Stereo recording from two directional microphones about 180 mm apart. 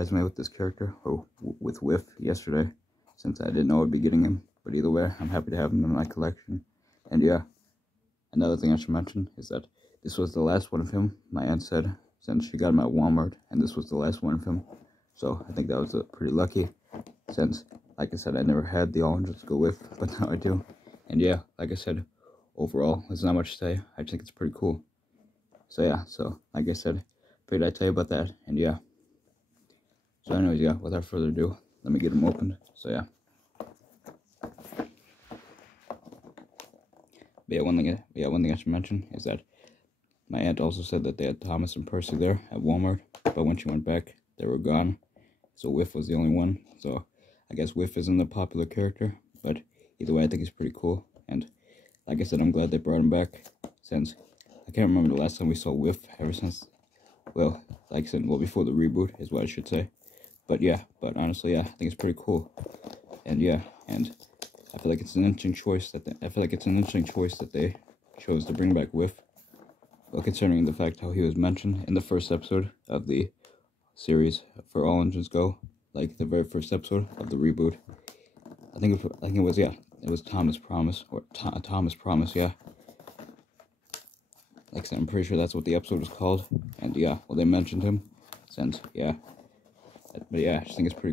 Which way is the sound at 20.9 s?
20° left (ahead or behind).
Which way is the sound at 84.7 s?
35° left (ahead or behind).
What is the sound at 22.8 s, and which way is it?
Speech, 20° left (ahead or behind).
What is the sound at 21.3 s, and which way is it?
Speech, 25° left (ahead or behind).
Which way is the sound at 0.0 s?
20° left (ahead or behind).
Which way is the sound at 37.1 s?
45° left (ahead or behind).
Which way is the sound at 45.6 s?
50° left (ahead or behind).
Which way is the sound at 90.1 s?
45° left (ahead or behind).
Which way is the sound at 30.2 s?
20° left (ahead or behind).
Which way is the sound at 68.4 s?
45° left (ahead or behind).